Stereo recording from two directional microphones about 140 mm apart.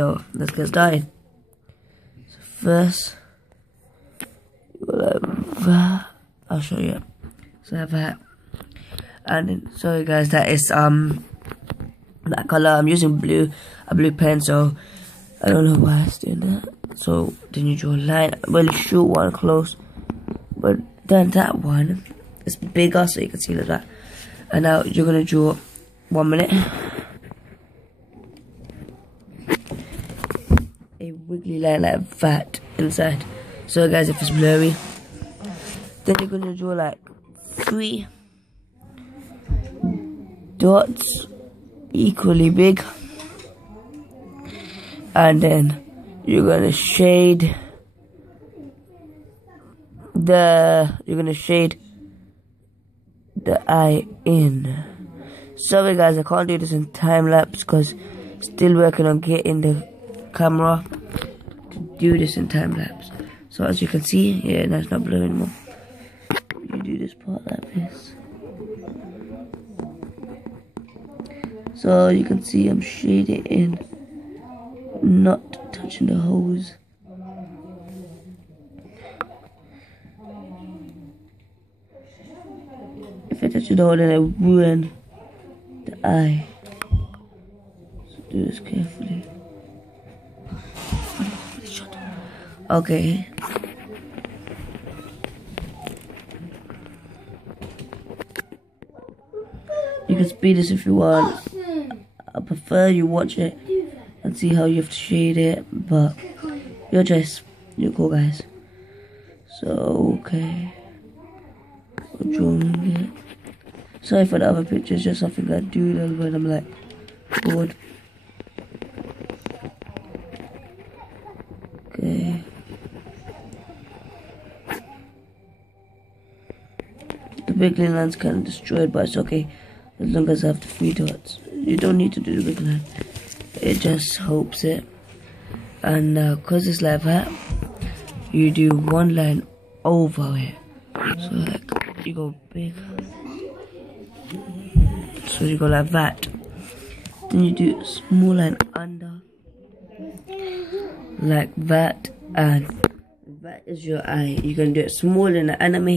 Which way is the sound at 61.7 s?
15° right (ahead or behind).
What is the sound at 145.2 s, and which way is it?
Speech, 10° left (ahead or behind).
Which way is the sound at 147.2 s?
5° right (ahead or behind).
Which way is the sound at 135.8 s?
5° left (ahead or behind).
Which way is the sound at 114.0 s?
Centre (ahead or behind).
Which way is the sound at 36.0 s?
10° right (ahead or behind).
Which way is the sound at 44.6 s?
5° right (ahead or behind).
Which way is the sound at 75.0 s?
5° right (ahead or behind).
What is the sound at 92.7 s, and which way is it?
Speech, centre (ahead or behind).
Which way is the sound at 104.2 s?
5° right (ahead or behind).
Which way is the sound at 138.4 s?
5° left (ahead or behind).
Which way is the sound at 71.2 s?
Centre (ahead or behind).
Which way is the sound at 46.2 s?
15° right (ahead or behind).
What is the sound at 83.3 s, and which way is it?
Speech, 10° right (ahead or behind).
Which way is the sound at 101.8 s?
Centre (ahead or behind).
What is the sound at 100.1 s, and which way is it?
Speech, 5° right (ahead or behind).